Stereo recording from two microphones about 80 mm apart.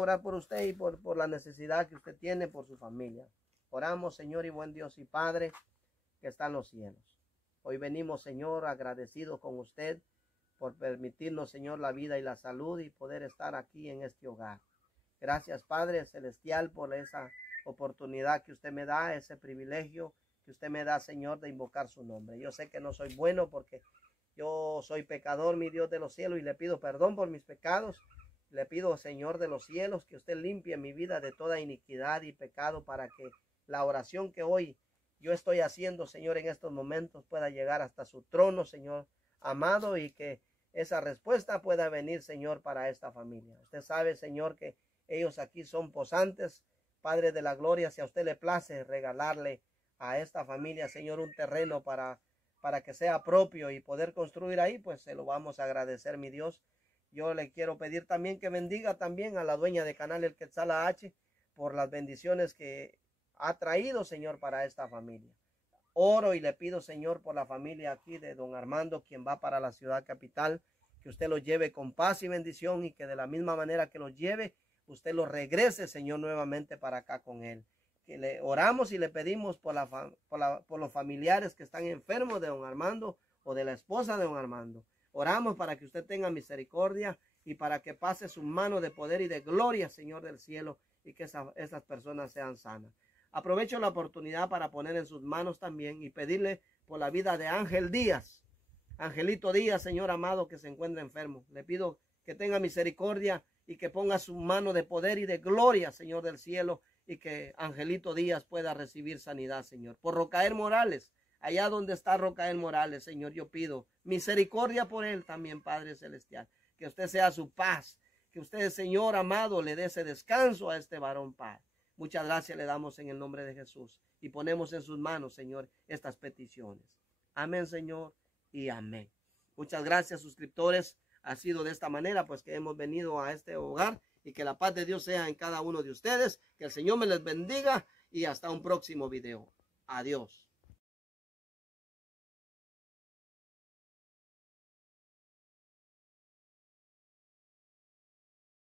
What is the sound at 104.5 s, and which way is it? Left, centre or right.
Speech, left.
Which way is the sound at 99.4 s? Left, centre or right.
Centre.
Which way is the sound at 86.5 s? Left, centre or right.
Left.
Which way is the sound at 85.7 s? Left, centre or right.
Centre.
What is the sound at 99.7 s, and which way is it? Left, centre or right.
Speech, left.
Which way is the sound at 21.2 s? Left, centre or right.
Centre.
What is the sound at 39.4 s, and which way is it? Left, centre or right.
Speech, centre.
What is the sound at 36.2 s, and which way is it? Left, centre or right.
Speech, centre.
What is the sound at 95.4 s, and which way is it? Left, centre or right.
Speech, left.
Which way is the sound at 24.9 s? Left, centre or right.
Centre.